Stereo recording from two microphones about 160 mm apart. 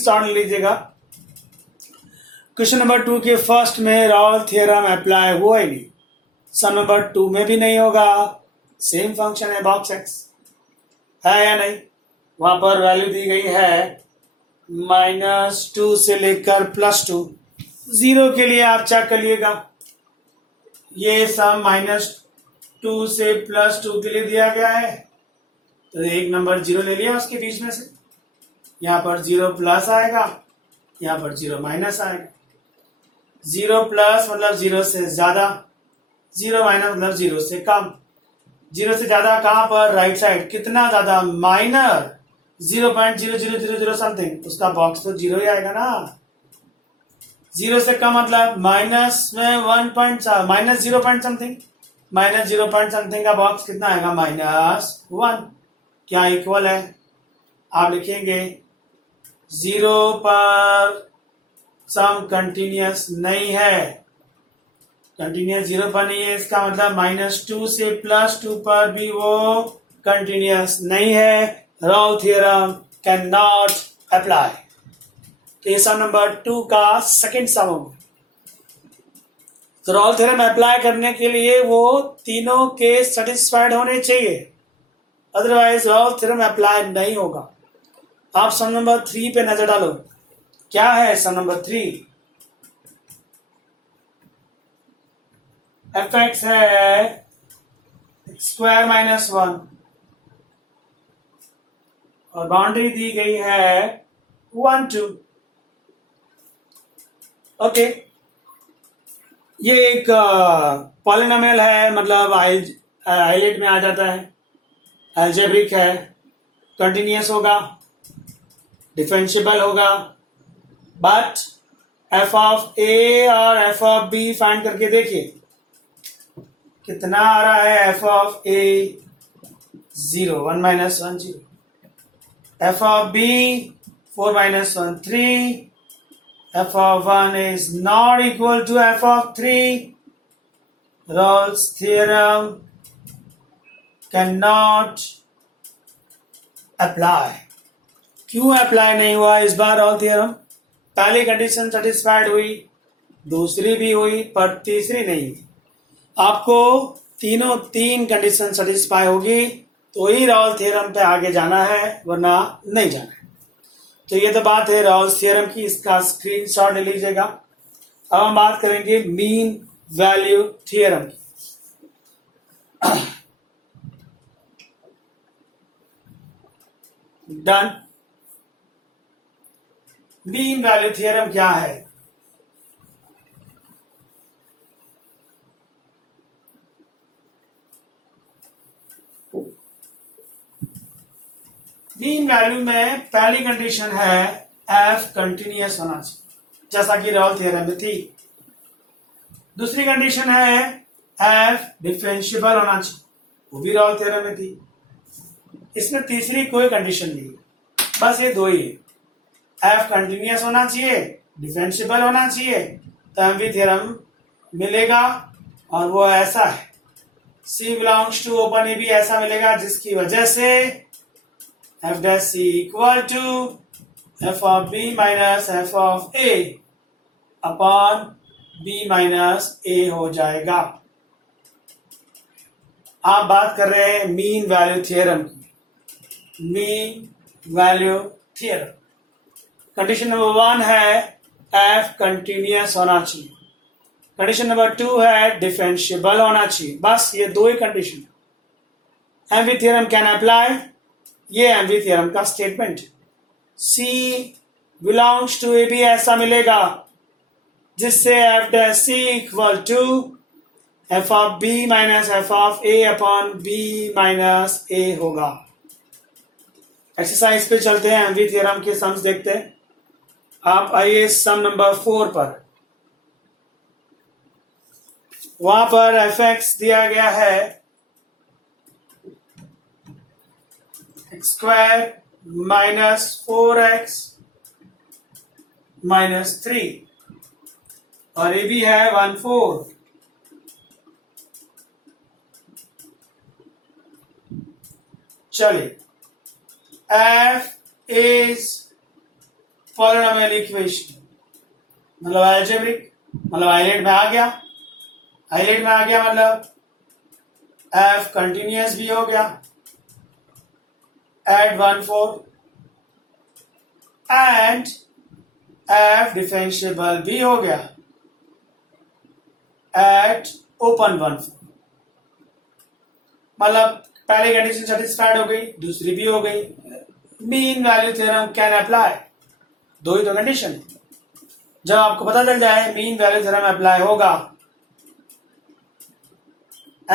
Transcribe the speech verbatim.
जान लीजिएगा। Question number two के फर्स्ट में रॉल थ्योरम अप्लाई हुआ ही नहीं, सम नंबर टू में भी नहीं होगा। सेम फंक्शन है बॉक्स एक्स, है या नहीं? वहां पर वैल्यू दी गई है माइनस टू से लेकर प्लस टू। जीरो के लिए आप चेक करिएगा, ये सम माइनस टू से प्लस टू के लिए दिया गया है, तो एक नंबर जीरो ले लिया उसके बीच में से। यहां पर जीरो प्लस आएगा, यहां पर जीरो माइनस आएगा। जीरो प्लस मतलब जीरो से ज्यादा, जीरो माइनस मतलब जीरो से कम। जीरो से ज्यादा कहां पर? Right side. कितना ज्यादा? Minor zero point zero zero zero zero something, उसका बॉक्स तो जीरो ही आएगा ना। जीरो से कम मतलब माइनस में one point minus zero point something, minus zero point something का बॉक्स कितना आएगा? Minus one. क्या इक्वल है? आप लिखेंगे जीरो पर सम कंटिन्यूअस नहीं है, कंटिन्यूअस जीरो पर नहीं है, इसका मतलब माइनस टू से प्लस टू पर भी वो कंटिन्यूअस नहीं है। Roll theorem can not apply. तो ये सम नंबर टू का सेकंड सम होगा। तो रॉल थ्योरम अप्लाई करने के लिए वो तीनों के सेटिस्फाइड होने चाहिए, अदरवाइज रॉल थ्योरम अप्लाई नहीं होगा। आप सम नंबर थ्री पे नजर डालो, क्या है सम नंबर थ्री? एफ एक्स है स्क्वायर माइनस वन और बाउंड्री दी गई है वन टू। ओके, ये एक पॉलिनोमियल है, मतलब आइलेट में आ जाता है, अलजेब्रिक है, कंटिन्यूअस होगा, डिफरेंशिएबल होगा, बट एफ ऑफ ए और एफ ऑफ बी फाइंड करके देखिए कितना आ रहा है। F of A zero, one minus one zero, F of B four minus one three, F of one is not equal to F of three. Rawls theorem can not apply. क्यों apply नहीं हुआ इस बार roll theorem? पहली condition satisfied हुई, दूसरी भी हुई, पर तीसरी नहीं हुई। आपको तीनों तीन कंडीशन सेटिस्फाई होगी तो ही रॉल थ्योरम पे आगे जाना है, वरना नहीं जाना है। तो ये तो बात है रॉल्स थ्योरम की, इसका स्क्रीनशॉट ले लीजिएगा। अब हम बात करेंगे मीन वैल्यू थ्योरम की। डन। मीन वैल्यू थ्योरम क्या है? मीन वैल्यू में पहली कंडीशन है एफ कंटिन्यूअस होना चाहिए, जैसा कि रोल थ्योरम में थी। दूसरी कंडीशन है एफ डिफरेंशिएबल होना चाहिए, वो भी रोल थ्योरम में थी। इसमें तीसरी कोई कंडीशन नहीं, बस ये दो ही है, एफ कंटिन्यूअस होना चाहिए, डिफरेंशिएबल होना चाहिए, तब भी थ्योरम मिलेगा। और वो ऐसा है, सी बिलोंग्स टू ओपन ए भी ऐसा मिलेगा जिसकी वजह से F dash C equal to F of B minus F of A upon B minus ए हो जाएगा। आप बात कर रहे हैं मीन वैल्यू थ्योरम की, mean value theorem. Condition number one है एफ कंटिन्यूअस होना चाहिए, कंडीशन नंबर टू है डिफरेंशिएबल होना चाहिए। बस ये दो ही condition. MV theorem can apply, ये एमवी थ्योरम का स्टेटमेंट। सी बिलोंग्स टू ए भी ऐसा मिलेगा जिससे F dash C equal to F of B minus F of A upon B minus ए होगा। एक्सरसाइज पे चलते हैं, एमवी थ्योरम के सम्स देखते हैं। आप आइए सम नंबर फोर पर। वहां पर एफ एक्स दिया गया है x square minus four x minus three और ये भी है वन फोर। चलिए, एफ इज पॉलिनोमियल इक्वेशन, मतलब अलजेब्रिक, मतलब आइलेट में आ गया, आइलेट में आ गया मतलब एफ कंटिन्यूअस भी हो गया eight one four and F differentiable भी हो गया एट ओपन वन फोर। मतलब पहली कंडीशन सेटिस्फाइड हो गई, दूसरी भी हो गई। Mean value theorem can apply, दो ही तो कंडीशन है। जब आपको पता चल जाए मीन वैल्यू थ्योरम अप्लाई होगा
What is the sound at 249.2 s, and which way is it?
A man's voice, 40° right (ahead or behind).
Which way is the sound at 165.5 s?
40° right (ahead or behind).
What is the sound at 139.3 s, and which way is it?
Speech, 30° right (ahead or behind).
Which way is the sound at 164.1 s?
40° right (ahead or behind).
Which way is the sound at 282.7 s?
20° right (ahead or behind).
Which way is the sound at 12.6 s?
25° right (ahead or behind).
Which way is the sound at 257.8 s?
40° right (ahead or behind).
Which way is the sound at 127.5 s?
30° right (ahead or behind).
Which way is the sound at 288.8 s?
15° right (ahead or behind).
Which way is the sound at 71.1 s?
40° right (ahead or behind).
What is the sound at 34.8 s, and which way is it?
Speech, 35° right (ahead or behind).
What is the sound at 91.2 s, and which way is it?
Speech, 30° right (ahead or behind).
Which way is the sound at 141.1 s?
30° right (ahead or behind).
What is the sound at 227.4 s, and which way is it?
Speech, 40° right (ahead or behind).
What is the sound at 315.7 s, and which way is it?
A man's voice, 35° right (ahead or behind).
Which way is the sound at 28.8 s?
30° right (ahead or behind).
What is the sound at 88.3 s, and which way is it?
Speech, 40° right (ahead or behind).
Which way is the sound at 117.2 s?
20° right (ahead or behind).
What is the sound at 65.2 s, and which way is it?
Speech, 35° right (ahead or behind).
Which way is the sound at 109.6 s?
35° right (ahead or behind).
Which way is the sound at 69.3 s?
35° right (ahead or behind).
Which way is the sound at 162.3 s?
45° right (ahead or behind).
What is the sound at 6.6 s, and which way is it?
Speech, 40° right (ahead or behind).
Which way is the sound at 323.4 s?
20° right (ahead or behind).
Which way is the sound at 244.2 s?
40° right (ahead or behind).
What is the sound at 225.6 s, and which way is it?
Speech, 20° right (ahead or behind).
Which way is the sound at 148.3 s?
35° right (ahead or behind).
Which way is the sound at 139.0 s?
10° right (ahead or behind).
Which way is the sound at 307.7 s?
35° right (ahead or behind).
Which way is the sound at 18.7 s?
30° right (ahead or behind).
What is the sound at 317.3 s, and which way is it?
A man's voice, 35° right (ahead or behind).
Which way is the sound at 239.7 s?
40° right (ahead or behind).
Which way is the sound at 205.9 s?
40° right (ahead or behind).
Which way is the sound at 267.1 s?
40° right (ahead or behind).